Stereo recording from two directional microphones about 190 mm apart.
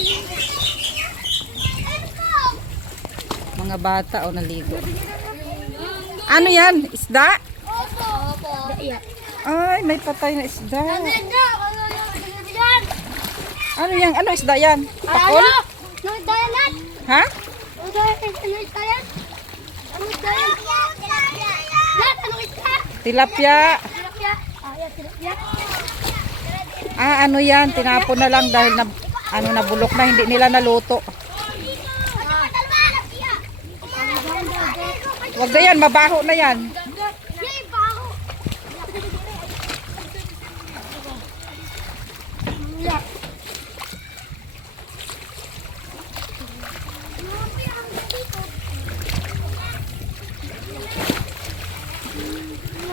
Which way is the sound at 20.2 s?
40° right (ahead or behind).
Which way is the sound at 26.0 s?
30° left (ahead or behind).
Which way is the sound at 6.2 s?
20° right (ahead or behind).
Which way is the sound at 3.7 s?
20° right (ahead or behind).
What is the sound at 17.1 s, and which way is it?
Speech, 20° right (ahead or behind).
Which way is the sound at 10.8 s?
45° right (ahead or behind).